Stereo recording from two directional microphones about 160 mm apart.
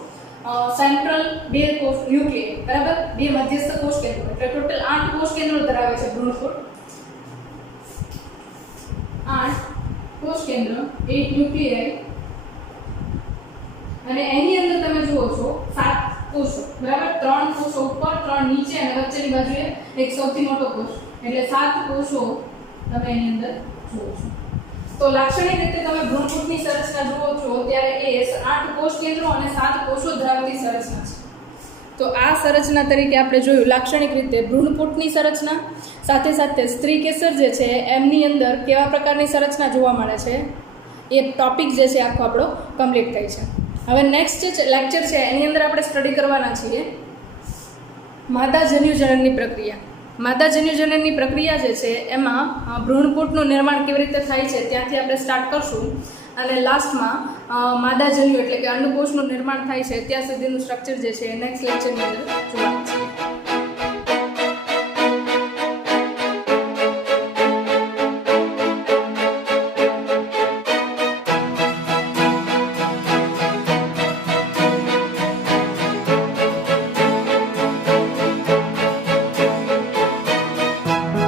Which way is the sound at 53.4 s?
Centre (ahead or behind).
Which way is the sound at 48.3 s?
20° right (ahead or behind).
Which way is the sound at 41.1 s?
35° right (ahead or behind).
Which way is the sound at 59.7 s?
Centre (ahead or behind).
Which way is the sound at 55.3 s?
5° left (ahead or behind).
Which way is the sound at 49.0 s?
Centre (ahead or behind).